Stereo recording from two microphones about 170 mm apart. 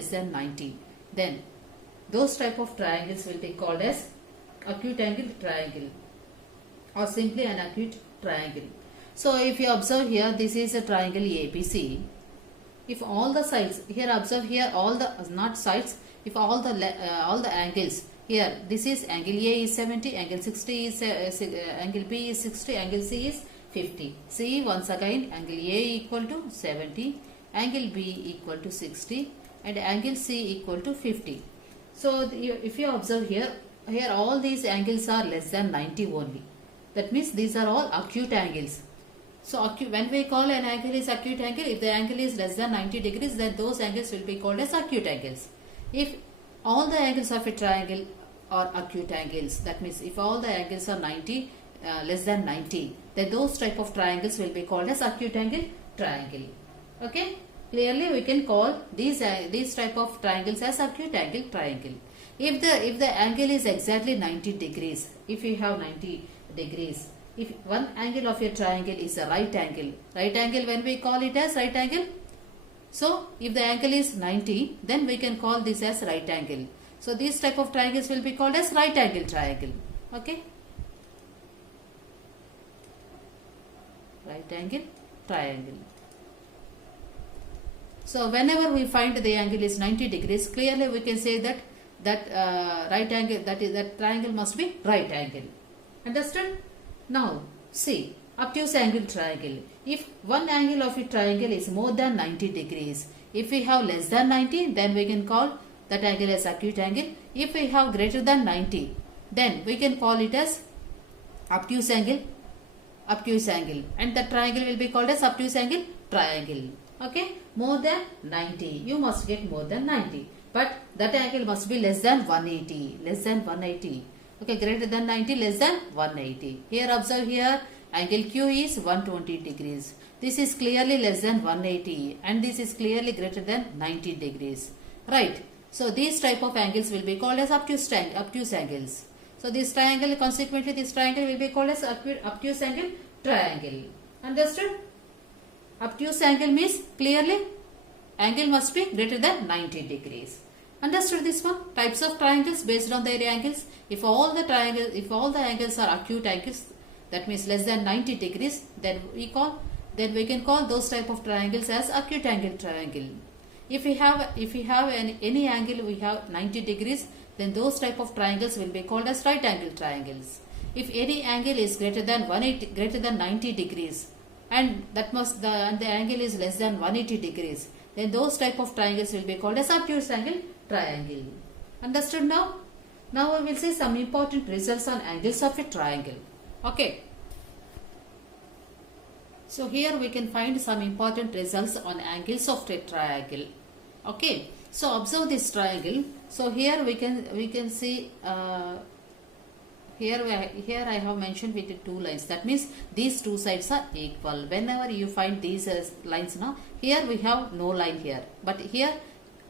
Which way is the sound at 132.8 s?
50° right (ahead or behind).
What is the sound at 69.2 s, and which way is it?
A woman's voice, 55° right (ahead or behind).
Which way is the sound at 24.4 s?
55° right (ahead or behind).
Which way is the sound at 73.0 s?
50° right (ahead or behind).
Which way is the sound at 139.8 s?
50° right (ahead or behind).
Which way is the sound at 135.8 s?
50° right (ahead or behind).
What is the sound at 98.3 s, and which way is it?
A woman's voice, 55° right (ahead or behind).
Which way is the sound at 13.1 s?
60° right (ahead or behind).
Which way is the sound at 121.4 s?
60° right (ahead or behind).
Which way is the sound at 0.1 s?
50° right (ahead or behind).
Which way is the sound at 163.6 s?
45° right (ahead or behind).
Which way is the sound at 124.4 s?
55° right (ahead or behind).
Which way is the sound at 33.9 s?
60° right (ahead or behind).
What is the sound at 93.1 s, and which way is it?
A woman's voice, 45° right (ahead or behind).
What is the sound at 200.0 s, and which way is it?
A woman's voice, 50° right (ahead or behind).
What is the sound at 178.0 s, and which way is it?
A woman's voice, 45° right (ahead or behind).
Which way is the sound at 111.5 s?
45° right (ahead or behind).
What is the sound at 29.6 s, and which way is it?
A woman's voice, 50° right (ahead or behind).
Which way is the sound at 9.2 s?
60° right (ahead or behind).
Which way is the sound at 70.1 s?
50° right (ahead or behind).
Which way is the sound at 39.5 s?
45° right (ahead or behind).